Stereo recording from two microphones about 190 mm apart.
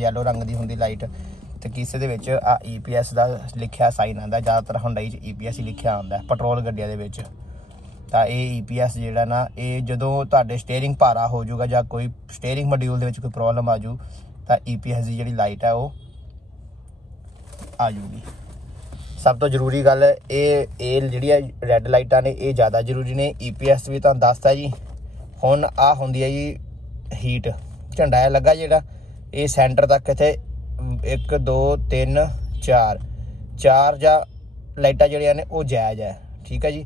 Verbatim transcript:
Yellow रंग की होंगी लाइट तो किसी के आ ई पी एस का लिखा साइन आता। ज़्यादातर हुंडई च ई पी एस ही लिखा आता पेट्रोल गड्डियां दे विच। तो ये ई पी एस जिहड़ा ना ये जदों तुहाडे स्टेयरिंग भारा हो जाऊगा जां कोई स्टेयरिंग मॉड्यूल दे विच कोई प्रॉब्लम आ जू तो ई पी एस की जिहड़ी लाइट है वो आ जूगी। सब तो जरूरी गल ये जिहड़ियां रैड लाइटां ने ये ज़्यादा जरूरी ने। ई पी एस भी तुहानूं दसदा जी। हुण आ हुंदी है जी हीट झंडा लगा जिहड़ा ये सेंटर तक इत्थे एक दो तीन चार चार जा लाइटां जिहड़ियां ने वो जायज़ है। ठीक है जी।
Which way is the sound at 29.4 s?
55° right (ahead or behind).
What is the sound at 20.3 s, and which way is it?
Speech, 40° right (ahead or behind).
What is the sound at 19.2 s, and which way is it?
A man's voice, 35° right (ahead or behind).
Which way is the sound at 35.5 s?
55° right (ahead or behind).